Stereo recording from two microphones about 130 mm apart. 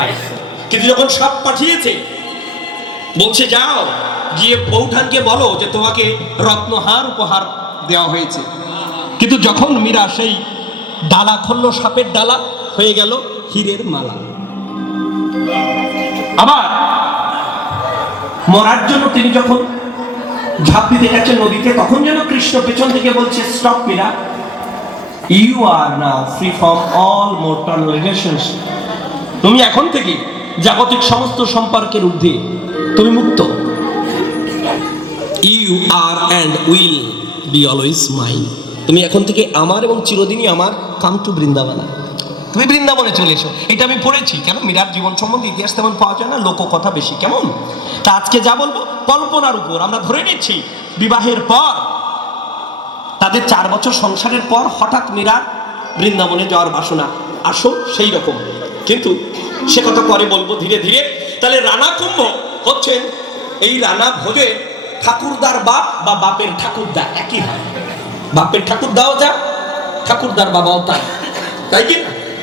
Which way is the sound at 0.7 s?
35° left (ahead or behind).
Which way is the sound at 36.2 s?
25° left (ahead or behind).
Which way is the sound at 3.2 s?
35° left (ahead or behind).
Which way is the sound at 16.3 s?
5° right (ahead or behind).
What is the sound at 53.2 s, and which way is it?
A man's voice, 35° left (ahead or behind).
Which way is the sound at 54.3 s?
30° left (ahead or behind).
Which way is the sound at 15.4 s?
5° left (ahead or behind).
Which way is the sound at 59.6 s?
30° left (ahead or behind).